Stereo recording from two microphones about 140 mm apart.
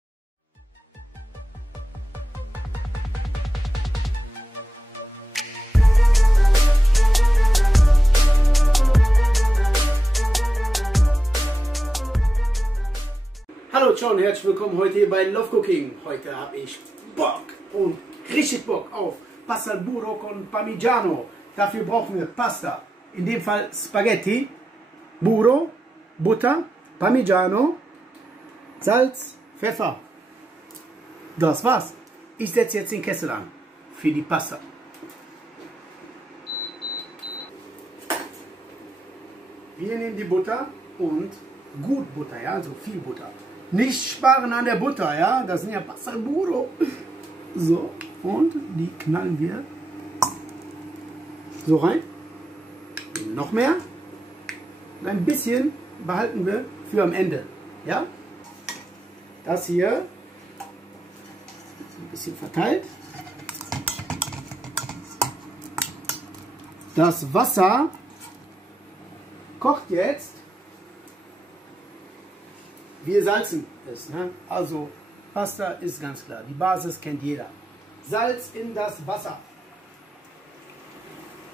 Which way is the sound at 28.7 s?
15° right (ahead or behind).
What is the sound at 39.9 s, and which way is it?
Speech, 10° right (ahead or behind).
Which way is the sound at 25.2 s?
10° right (ahead or behind).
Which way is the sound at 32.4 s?
10° right (ahead or behind).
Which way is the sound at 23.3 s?
Centre (ahead or behind).